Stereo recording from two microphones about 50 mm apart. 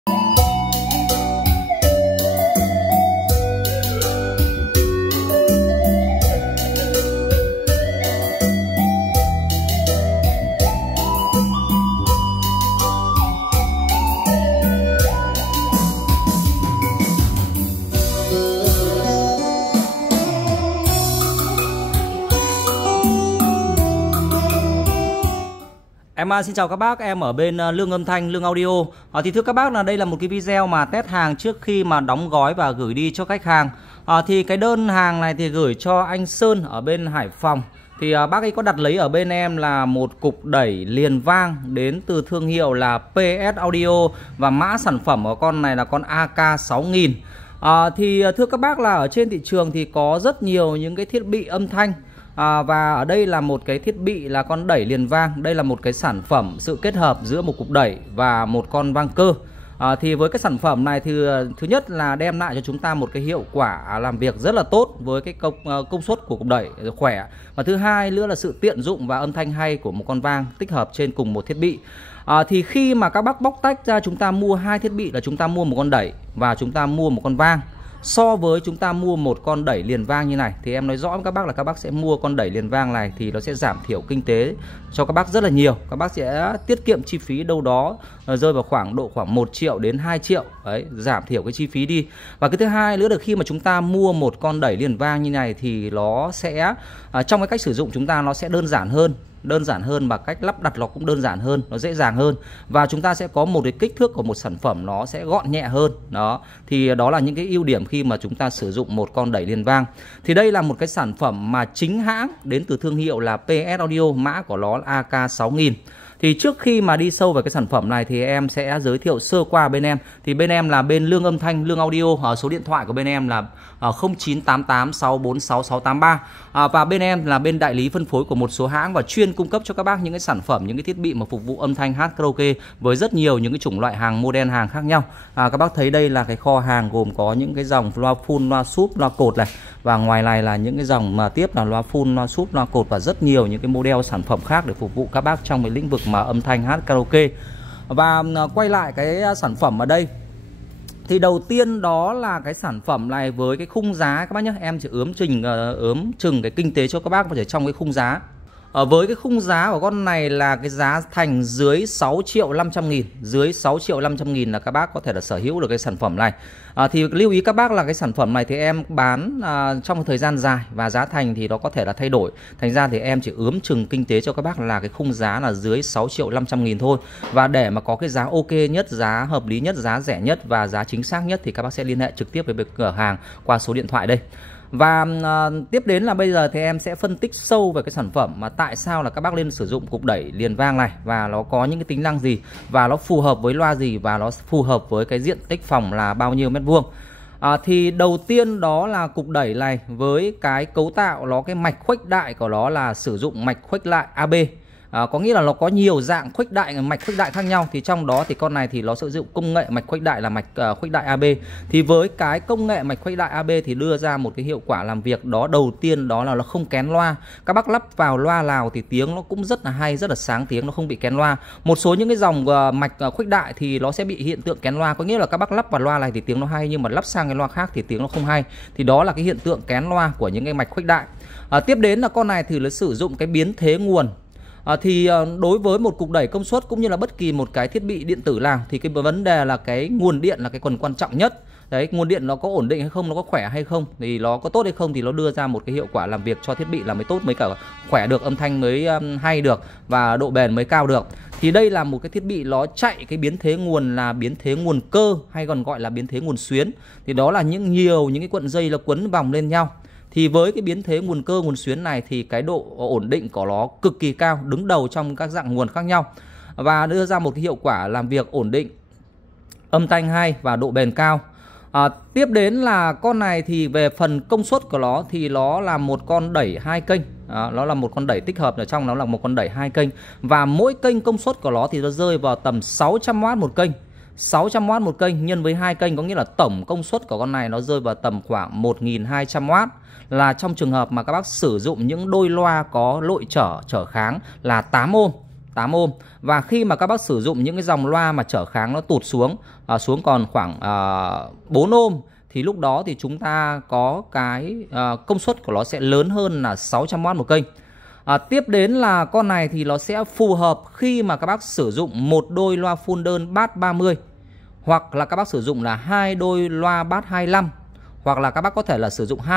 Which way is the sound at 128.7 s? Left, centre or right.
Centre.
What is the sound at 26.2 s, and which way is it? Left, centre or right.
A man's voice, centre.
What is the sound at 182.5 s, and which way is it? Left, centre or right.
Speech, left.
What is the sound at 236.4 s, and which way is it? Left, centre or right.
Speech, centre.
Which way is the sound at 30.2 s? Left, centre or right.
Left.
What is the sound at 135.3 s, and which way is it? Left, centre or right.
Speech, left.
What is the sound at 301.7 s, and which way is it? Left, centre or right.
Speech, centre.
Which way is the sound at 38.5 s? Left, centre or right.
Centre.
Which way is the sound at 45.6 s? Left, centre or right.
Centre.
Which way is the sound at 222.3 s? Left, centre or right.
Centre.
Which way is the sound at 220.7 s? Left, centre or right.
Left.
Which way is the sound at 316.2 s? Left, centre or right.
Centre.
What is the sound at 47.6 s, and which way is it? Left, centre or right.
Speech, left.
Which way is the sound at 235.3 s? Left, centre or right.
Centre.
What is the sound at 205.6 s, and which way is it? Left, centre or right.
Speech, left.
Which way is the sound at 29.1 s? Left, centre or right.
Centre.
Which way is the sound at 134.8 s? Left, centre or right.
Left.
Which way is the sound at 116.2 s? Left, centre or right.
Left.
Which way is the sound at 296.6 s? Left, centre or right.
Left.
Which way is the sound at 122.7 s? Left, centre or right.
Right.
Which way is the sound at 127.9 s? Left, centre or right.
Centre.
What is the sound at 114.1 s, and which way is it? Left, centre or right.
Speech, centre.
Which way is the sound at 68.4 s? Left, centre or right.
Left.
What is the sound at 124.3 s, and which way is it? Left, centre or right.
Speech, centre.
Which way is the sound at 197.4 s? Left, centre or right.
Left.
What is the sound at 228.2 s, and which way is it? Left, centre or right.
Speech, centre.